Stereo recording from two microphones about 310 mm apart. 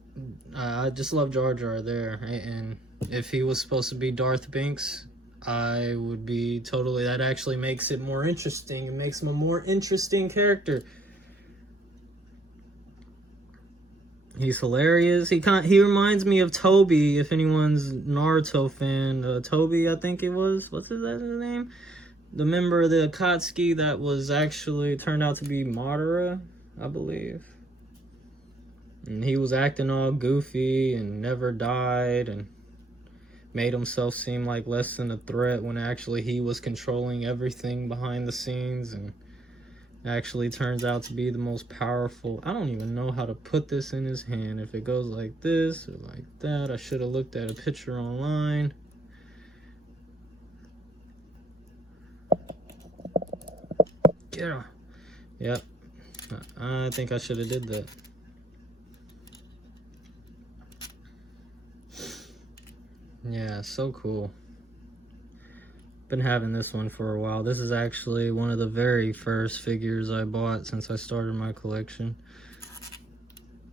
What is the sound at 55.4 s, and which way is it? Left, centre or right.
Cutlery, centre.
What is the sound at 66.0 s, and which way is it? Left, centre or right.
Speech, centre.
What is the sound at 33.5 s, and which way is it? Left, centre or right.
Speech, centre.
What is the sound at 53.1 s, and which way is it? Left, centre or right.
Clip-clop, centre.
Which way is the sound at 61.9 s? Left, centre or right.
Centre.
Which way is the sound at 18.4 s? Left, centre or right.
Centre.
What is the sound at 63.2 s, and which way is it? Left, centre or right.
Speech, centre.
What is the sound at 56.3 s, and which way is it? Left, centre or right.
Speech, centre.